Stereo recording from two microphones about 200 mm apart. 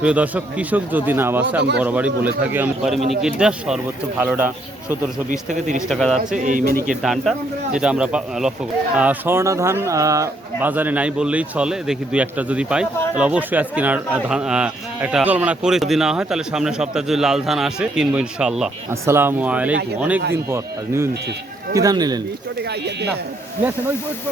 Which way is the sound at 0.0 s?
5° right (ahead or behind).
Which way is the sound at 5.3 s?
40° right (ahead or behind).